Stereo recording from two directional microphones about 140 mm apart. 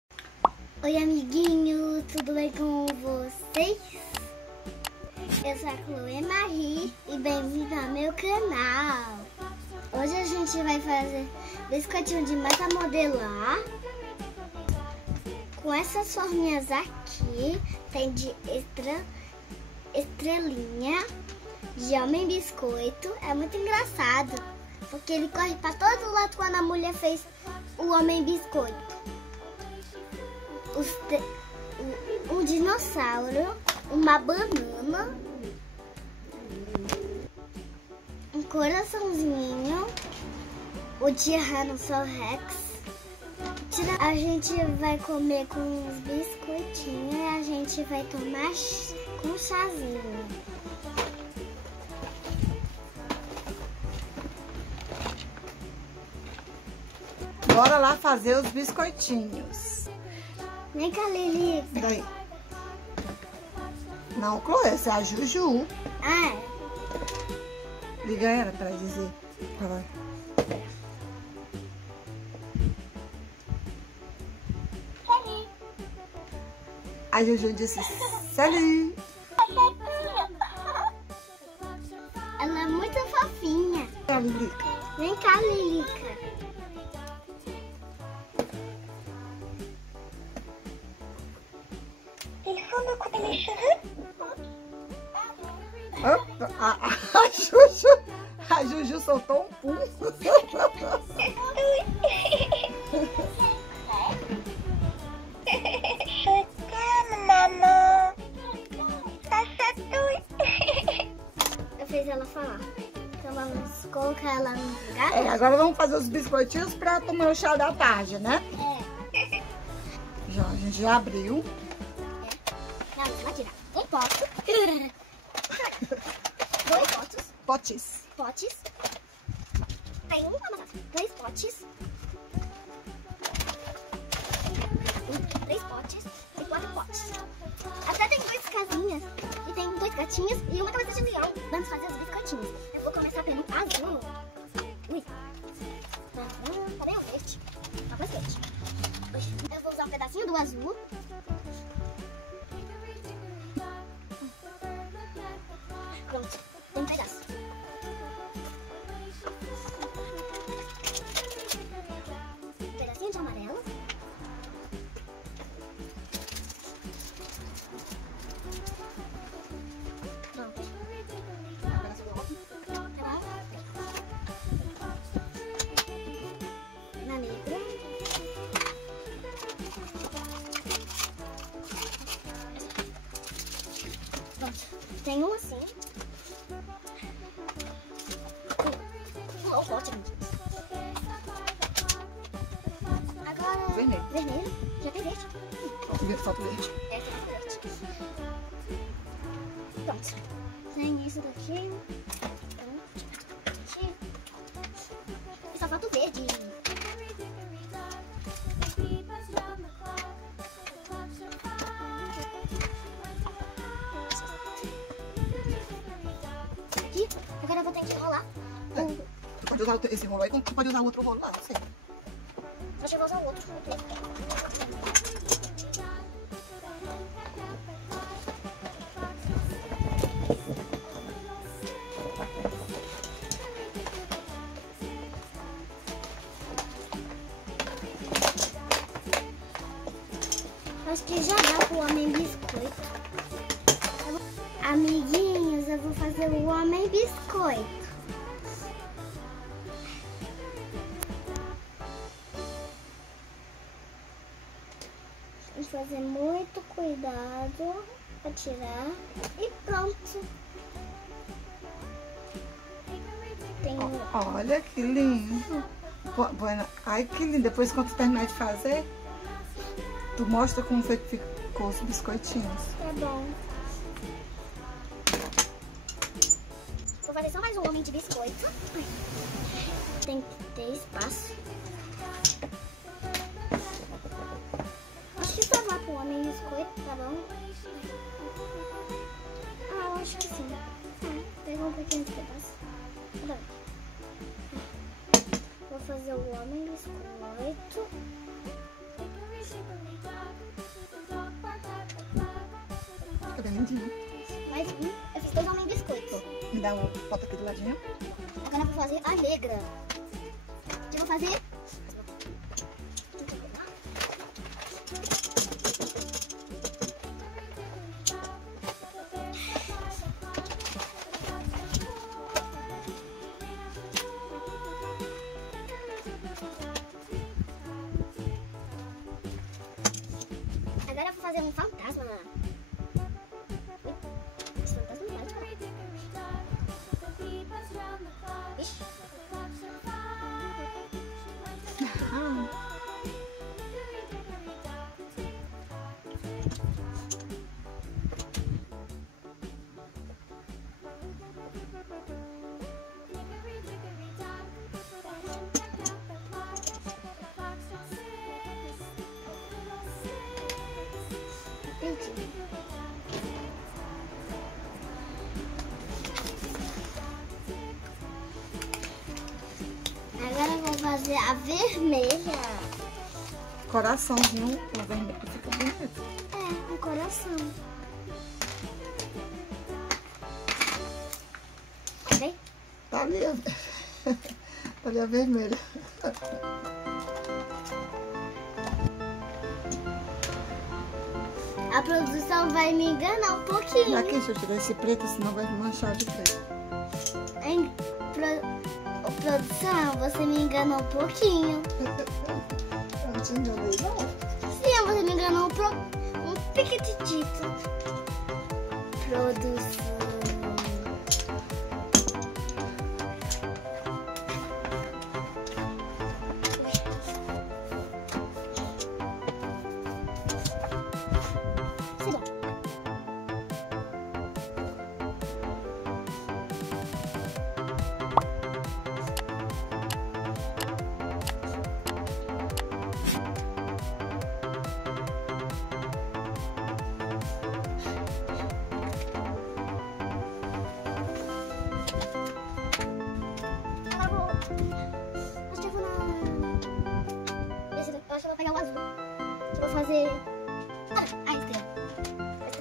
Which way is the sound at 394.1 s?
30° right (ahead or behind).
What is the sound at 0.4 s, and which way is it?
A child's voice, centre (ahead or behind).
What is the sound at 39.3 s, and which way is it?
Speech, 10° right (ahead or behind).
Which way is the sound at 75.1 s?
20° right (ahead or behind).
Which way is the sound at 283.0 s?
Centre (ahead or behind).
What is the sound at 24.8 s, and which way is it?
A child's voice, centre (ahead or behind).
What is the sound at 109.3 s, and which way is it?
Music, centre (ahead or behind).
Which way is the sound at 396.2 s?
Centre (ahead or behind).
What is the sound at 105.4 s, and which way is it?
Alarm clock, centre (ahead or behind).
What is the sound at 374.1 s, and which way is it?
Speech, 5° right (ahead or behind).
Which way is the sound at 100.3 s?
20° right (ahead or behind).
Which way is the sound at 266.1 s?
25° left (ahead or behind).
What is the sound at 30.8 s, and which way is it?
A child's voice, 5° right (ahead or behind).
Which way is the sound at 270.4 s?
15° left (ahead or behind).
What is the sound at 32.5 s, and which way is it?
Speech, 10° right (ahead or behind).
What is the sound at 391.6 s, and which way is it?
A child's voice, 10° right (ahead or behind).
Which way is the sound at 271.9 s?
20° left (ahead or behind).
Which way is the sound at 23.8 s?
Centre (ahead or behind).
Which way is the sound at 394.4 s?
40° right (ahead or behind).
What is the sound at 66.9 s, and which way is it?
Music, centre (ahead or behind).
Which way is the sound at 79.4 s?
15° right (ahead or behind).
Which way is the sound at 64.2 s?
20° left (ahead or behind).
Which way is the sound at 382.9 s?
25° left (ahead or behind).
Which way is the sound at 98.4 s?
Centre (ahead or behind).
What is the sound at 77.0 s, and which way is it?
A woman's voice, 20° left (ahead or behind).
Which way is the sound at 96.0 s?
15° left (ahead or behind).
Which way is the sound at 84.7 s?
Centre (ahead or behind).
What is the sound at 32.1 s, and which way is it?
Music, centre (ahead or behind).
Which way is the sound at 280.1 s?
10° right (ahead or behind).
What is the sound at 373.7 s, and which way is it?
Speech, 20° right (ahead or behind).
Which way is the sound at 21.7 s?
5° right (ahead or behind).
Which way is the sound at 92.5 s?
20° right (ahead or behind).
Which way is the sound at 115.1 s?
10° left (ahead or behind).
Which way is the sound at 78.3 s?
20° left (ahead or behind).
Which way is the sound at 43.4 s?
10° right (ahead or behind).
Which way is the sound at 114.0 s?
5° left (ahead or behind).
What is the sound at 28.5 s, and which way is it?
A child's voice, 5° right (ahead or behind).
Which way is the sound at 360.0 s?
Centre (ahead or behind).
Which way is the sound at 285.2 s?
10° right (ahead or behind).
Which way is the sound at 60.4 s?
5° right (ahead or behind).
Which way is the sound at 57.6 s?
20° right (ahead or behind).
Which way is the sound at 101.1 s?
5° right (ahead or behind).